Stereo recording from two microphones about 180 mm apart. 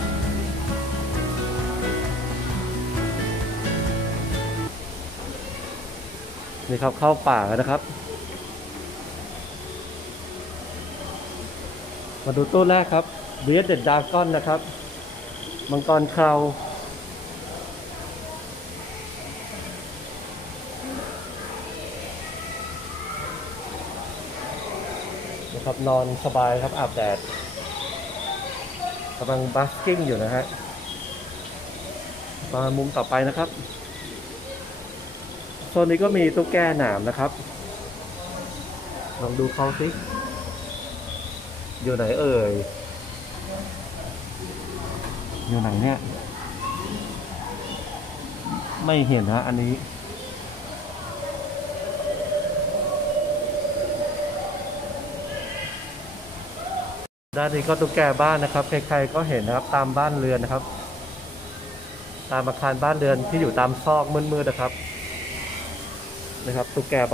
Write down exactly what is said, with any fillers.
นี่ครับเข้าป่ากันนะครับมาดูตู้แรกครับ Bearded Dragon นะครับมังกรเครานะครับนอนสบายครับอาบแดดกำลังบัสกิ้งอยู่นะฮะมามุมต่อไปนะครับโซนนี้ก็มีตุ๊กแกหนามนะครับลองดูเขาสิอยู่ไหนเอ่ยอยู่ไหนเนี่ยไม่เห็นฮะอันนี้ด้านนี้ก็ตุ๊กแกบ้านนะครับใครๆก็เห็นนะครับตามบ้านเรือนนะครับตามอาคารบ้านเรือนที่อยู่ตามซอกมืดๆนะครับนะครับตุ๊กแก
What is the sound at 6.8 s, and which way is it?
Speech, 5° right (ahead or behind).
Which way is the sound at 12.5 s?
35° left (ahead or behind).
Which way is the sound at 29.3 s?
15° left (ahead or behind).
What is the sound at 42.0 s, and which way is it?
Speech, 10° left (ahead or behind).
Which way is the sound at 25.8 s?
10° left (ahead or behind).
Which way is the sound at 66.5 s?
10° left (ahead or behind).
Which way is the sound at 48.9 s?
30° left (ahead or behind).